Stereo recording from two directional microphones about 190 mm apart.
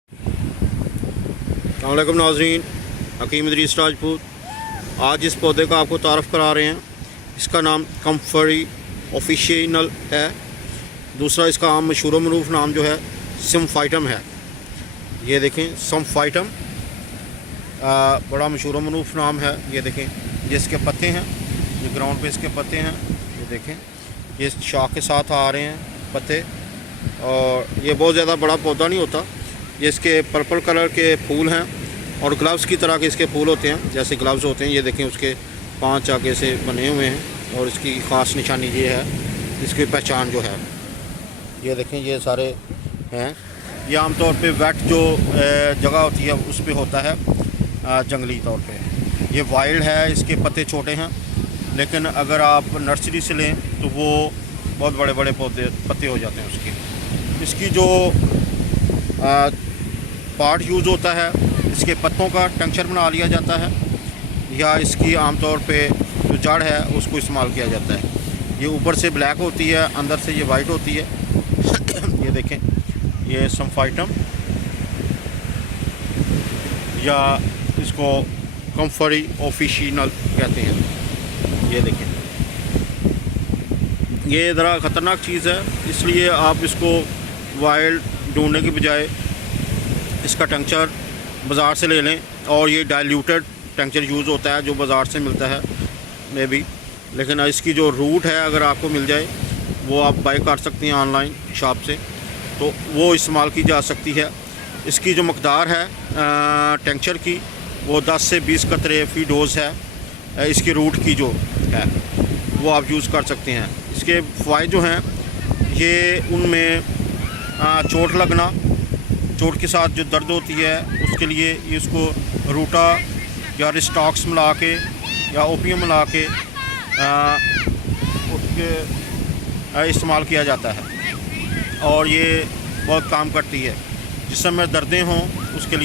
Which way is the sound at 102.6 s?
50° left (ahead or behind).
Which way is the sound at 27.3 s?
40° left (ahead or behind).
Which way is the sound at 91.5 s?
45° left (ahead or behind).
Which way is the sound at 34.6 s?
5° left (ahead or behind).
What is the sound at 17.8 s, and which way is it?
Speech, 40° left (ahead or behind).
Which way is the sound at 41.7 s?
15° left (ahead or behind).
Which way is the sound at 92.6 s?
15° left (ahead or behind).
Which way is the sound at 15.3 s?
15° left (ahead or behind).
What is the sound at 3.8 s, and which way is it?
Speech, 50° left (ahead or behind).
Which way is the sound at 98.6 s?
35° left (ahead or behind).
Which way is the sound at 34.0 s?
40° left (ahead or behind).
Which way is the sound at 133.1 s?
35° left (ahead or behind).